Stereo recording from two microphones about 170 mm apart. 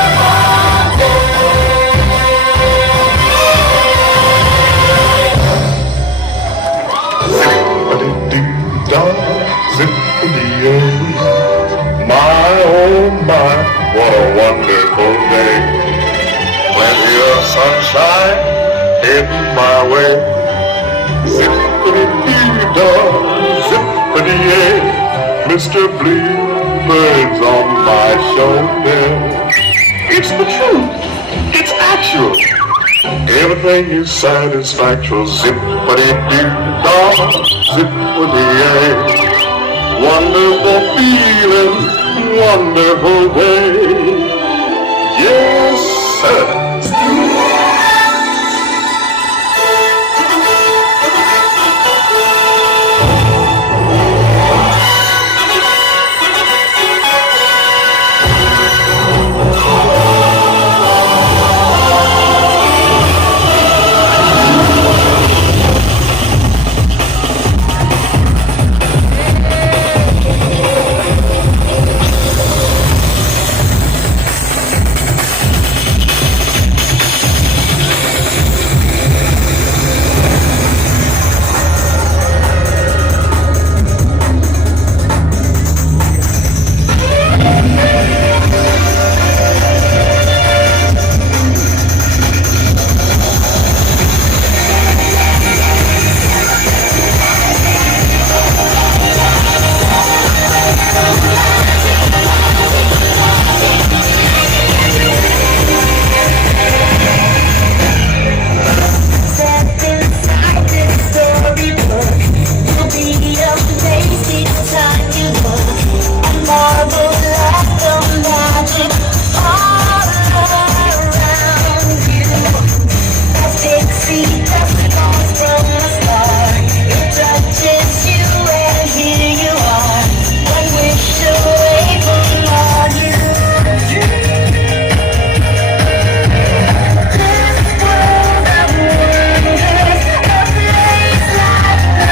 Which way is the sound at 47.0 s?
30° right (ahead or behind).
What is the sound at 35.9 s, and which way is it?
Music, 25° right (ahead or behind).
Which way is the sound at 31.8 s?
25° right (ahead or behind).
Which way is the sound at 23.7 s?
25° right (ahead or behind).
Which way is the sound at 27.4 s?
30° right (ahead or behind).